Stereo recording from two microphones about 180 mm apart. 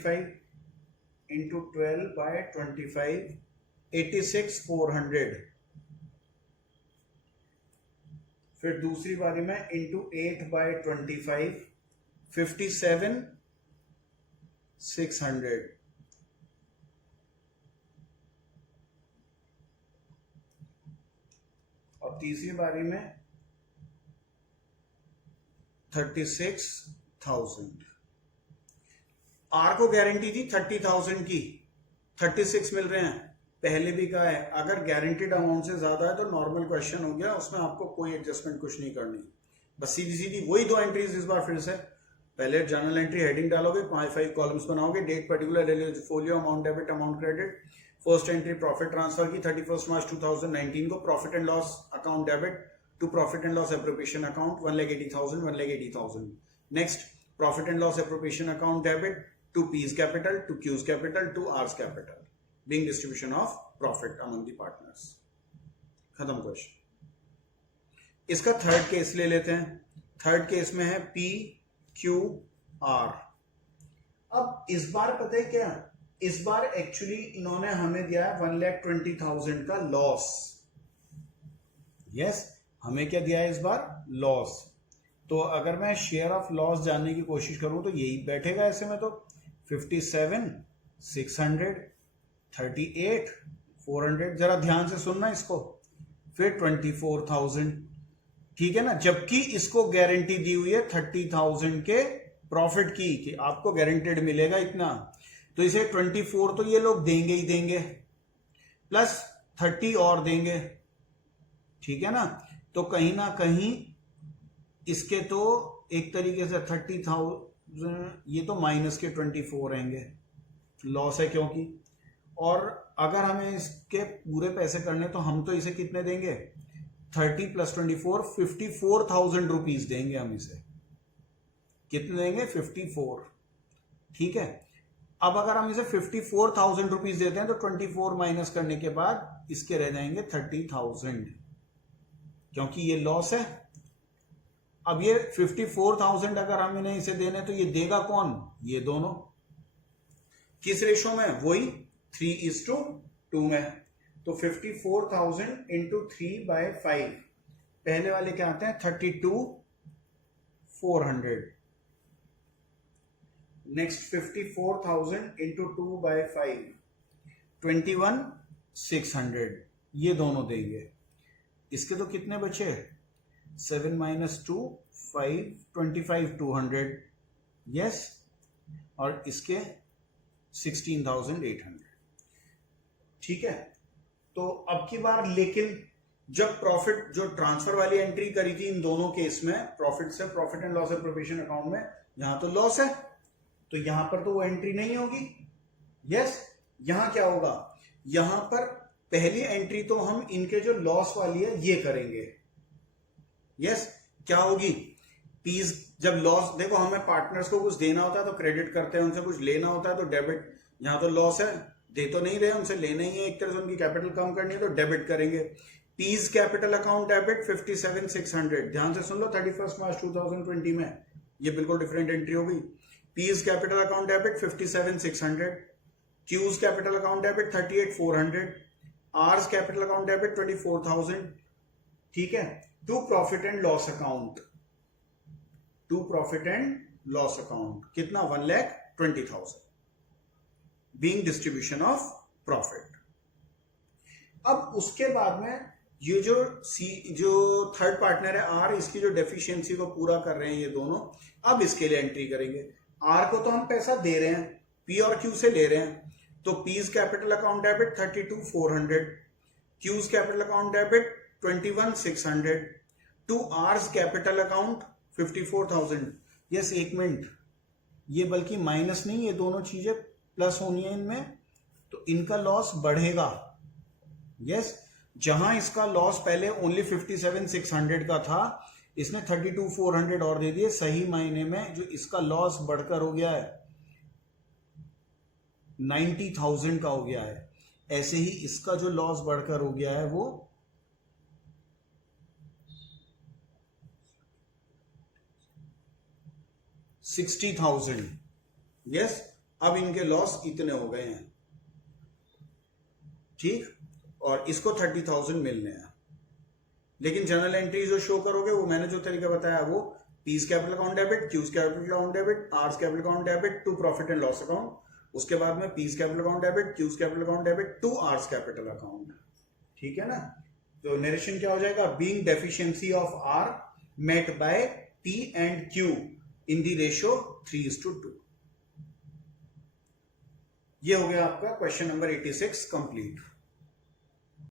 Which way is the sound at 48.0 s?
65° left (ahead or behind).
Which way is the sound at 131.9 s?
35° left (ahead or behind).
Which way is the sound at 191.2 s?
50° left (ahead or behind).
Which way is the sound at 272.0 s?
30° left (ahead or behind).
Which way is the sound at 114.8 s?
35° left (ahead or behind).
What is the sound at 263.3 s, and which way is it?
Speech, 60° left (ahead or behind).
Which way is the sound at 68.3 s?
55° left (ahead or behind).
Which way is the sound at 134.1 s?
35° left (ahead or behind).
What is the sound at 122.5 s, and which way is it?
A man's voice, 40° left (ahead or behind).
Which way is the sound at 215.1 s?
60° left (ahead or behind).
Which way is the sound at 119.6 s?
35° left (ahead or behind).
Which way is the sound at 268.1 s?
30° left (ahead or behind).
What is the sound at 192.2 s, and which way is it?
Speech, 60° left (ahead or behind).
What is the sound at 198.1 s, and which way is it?
Speech, 65° left (ahead or behind).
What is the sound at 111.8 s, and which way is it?
A man's voice, 35° left (ahead or behind).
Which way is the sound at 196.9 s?
50° left (ahead or behind).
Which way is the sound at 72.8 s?
55° left (ahead or behind).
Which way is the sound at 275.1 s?
45° left (ahead or behind).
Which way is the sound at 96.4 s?
35° left (ahead or behind).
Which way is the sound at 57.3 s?
65° left (ahead or behind).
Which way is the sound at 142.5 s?
40° left (ahead or behind).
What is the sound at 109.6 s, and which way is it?
A man's voice, 35° left (ahead or behind).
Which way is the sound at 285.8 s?
35° left (ahead or behind).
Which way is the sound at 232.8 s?
50° left (ahead or behind).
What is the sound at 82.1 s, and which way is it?
Speech, 40° left (ahead or behind).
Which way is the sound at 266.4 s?
40° left (ahead or behind).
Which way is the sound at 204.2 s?
65° left (ahead or behind).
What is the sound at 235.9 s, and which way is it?
Speech, 55° left (ahead or behind).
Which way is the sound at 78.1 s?
55° left (ahead or behind).